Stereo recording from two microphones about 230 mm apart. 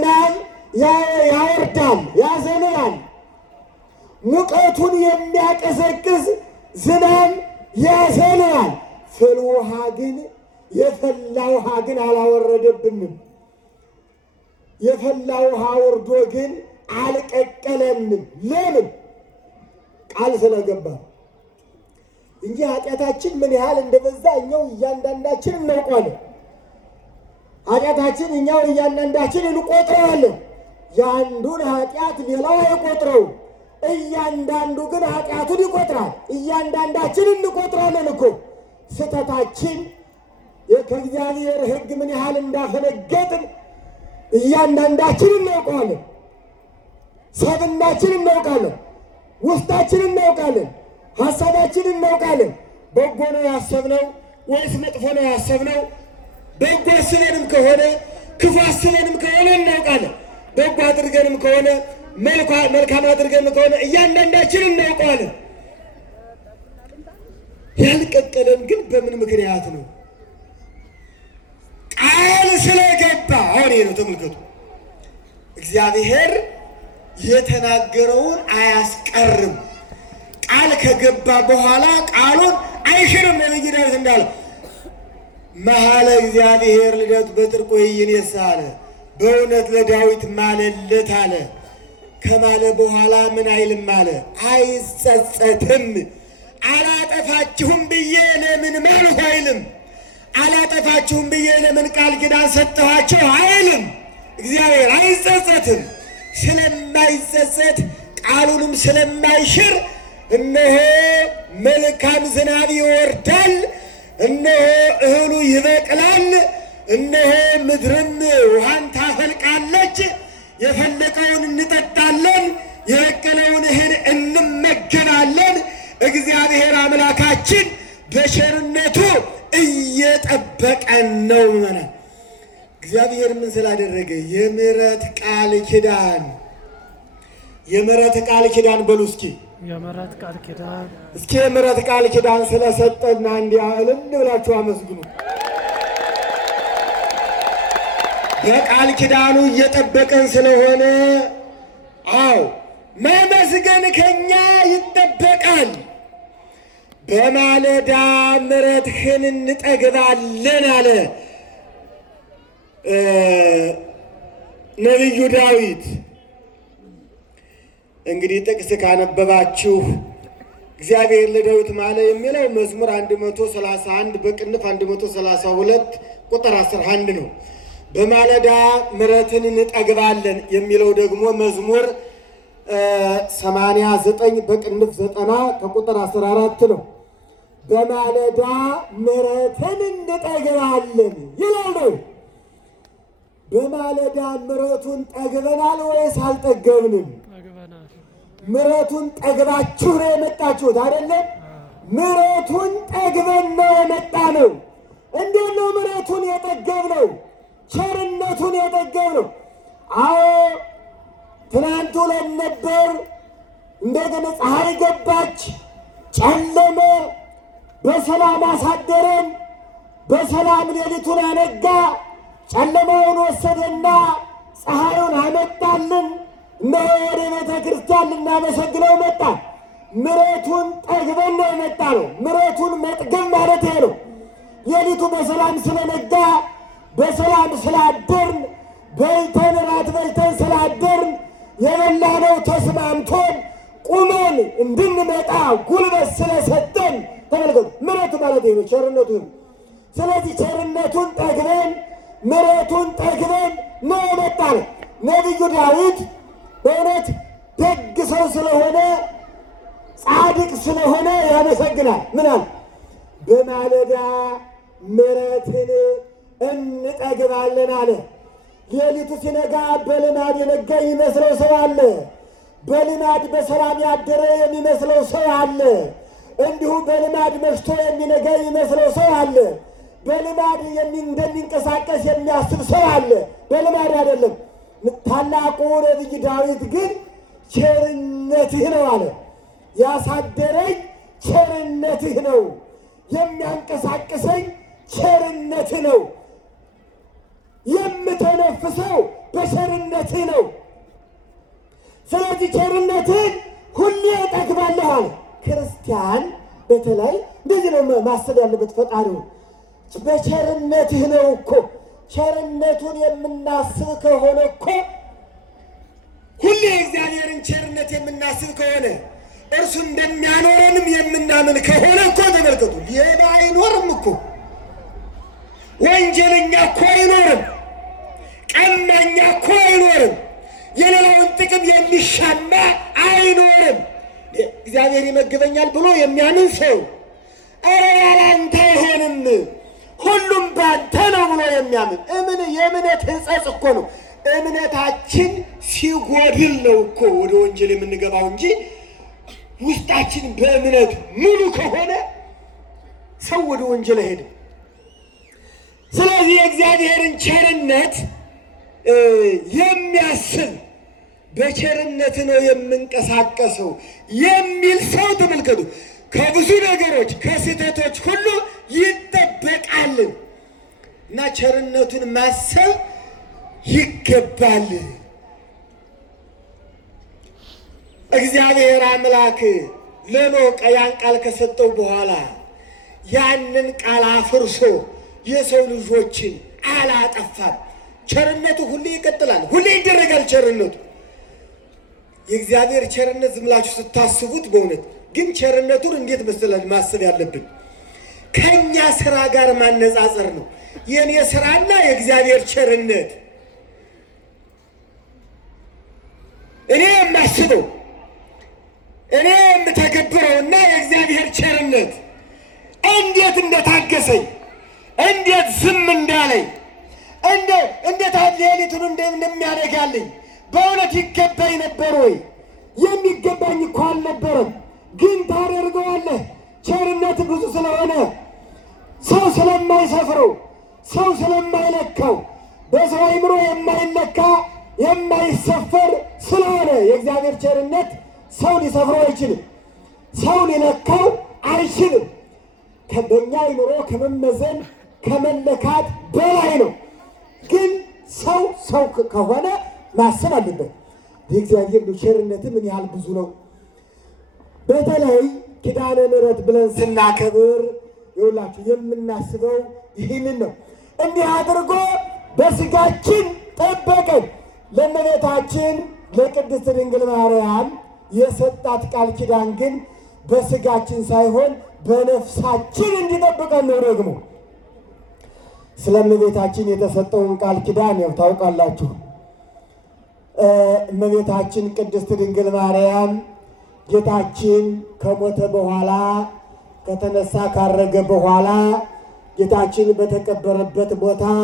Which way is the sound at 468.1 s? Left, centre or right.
Centre.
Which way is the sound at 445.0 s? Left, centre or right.
Left.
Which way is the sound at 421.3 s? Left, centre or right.
Left.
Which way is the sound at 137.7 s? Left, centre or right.
Left.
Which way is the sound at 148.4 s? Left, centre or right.
Left.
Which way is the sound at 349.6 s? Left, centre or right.
Right.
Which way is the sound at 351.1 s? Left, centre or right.
Right.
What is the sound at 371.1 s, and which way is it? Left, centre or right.
A man's voice, left.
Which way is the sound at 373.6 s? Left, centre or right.
Left.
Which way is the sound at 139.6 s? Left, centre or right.
Centre.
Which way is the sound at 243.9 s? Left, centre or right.
Centre.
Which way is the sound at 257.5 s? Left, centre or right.
Centre.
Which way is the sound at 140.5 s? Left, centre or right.
Centre.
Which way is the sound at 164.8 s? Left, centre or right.
Left.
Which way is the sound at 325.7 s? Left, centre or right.
Left.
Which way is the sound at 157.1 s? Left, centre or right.
Left.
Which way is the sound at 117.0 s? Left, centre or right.
Left.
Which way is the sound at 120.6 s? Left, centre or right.
Left.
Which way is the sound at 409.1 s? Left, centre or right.
Left.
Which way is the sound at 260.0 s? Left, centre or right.
Centre.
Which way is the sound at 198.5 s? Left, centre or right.
Centre.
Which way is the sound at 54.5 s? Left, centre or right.
Left.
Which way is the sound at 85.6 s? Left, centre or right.
Left.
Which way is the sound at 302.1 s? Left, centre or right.
Centre.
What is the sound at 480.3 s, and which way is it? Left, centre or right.
A man's voice, centre.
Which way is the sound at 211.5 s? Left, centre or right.
Centre.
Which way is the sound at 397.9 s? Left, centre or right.
Left.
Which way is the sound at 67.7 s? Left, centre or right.
Left.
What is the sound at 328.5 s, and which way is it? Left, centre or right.
Speech, left.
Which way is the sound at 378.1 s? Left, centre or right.
Left.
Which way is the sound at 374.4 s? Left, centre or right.
Left.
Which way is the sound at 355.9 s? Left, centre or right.
Centre.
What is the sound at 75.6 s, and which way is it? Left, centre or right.
Speech, left.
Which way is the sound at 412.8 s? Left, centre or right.
Left.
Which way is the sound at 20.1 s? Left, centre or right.
Centre.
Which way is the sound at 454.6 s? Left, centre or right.
Centre.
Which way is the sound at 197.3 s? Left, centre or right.
Centre.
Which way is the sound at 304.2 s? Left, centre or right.
Centre.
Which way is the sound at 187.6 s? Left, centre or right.
Centre.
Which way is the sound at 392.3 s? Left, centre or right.
Left.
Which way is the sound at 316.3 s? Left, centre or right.
Left.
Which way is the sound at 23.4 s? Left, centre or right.
Centre.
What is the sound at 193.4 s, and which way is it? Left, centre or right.
Speech, centre.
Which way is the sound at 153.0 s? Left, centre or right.
Left.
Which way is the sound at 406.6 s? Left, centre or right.
Left.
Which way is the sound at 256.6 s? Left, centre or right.
Centre.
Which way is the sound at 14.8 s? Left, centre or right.
Centre.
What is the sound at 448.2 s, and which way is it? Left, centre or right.
Speech, centre.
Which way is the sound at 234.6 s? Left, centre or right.
Centre.